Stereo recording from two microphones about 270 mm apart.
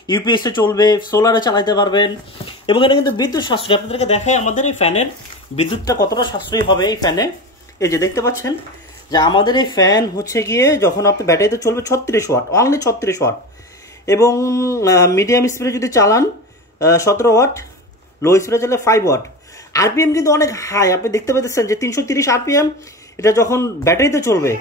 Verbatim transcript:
UPS এ চলবে, সোলারে চালাতে পারবেন এবং এটা কিন্তু বিদ্যুৎ সাশ্রয়। আপনাদেরকে দেখাই আমাদের এই ফ্যানের বিদ্যুৎটা কতটা সাশ্রয়ী হবে এই ফ্যানে। এই যে দেখতে পাচ্ছেন যে আমাদের এই ফ্যান হচ্ছে গিয়ে যখন আপনি ব্যাটারিতে চলবে ছত্রিশ ওয়াট, অনলি ছত্রিশ ওয়াট, এবং মিডিয়াম স্পিডে যদি চালান সতেরো ওয়াট, লো স্পিডে চালালে ফাইভ ওয়াট। আরপিএম কিন্তু অনেক হাই, আপনি দেখতে পাচ্ছেন যে তিনশো তিরিশ আরপিএম এটা যখন ব্যাটারিতে চলবে।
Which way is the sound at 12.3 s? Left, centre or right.
Centre.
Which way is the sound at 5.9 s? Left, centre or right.
Centre.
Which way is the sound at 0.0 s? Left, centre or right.
Centre.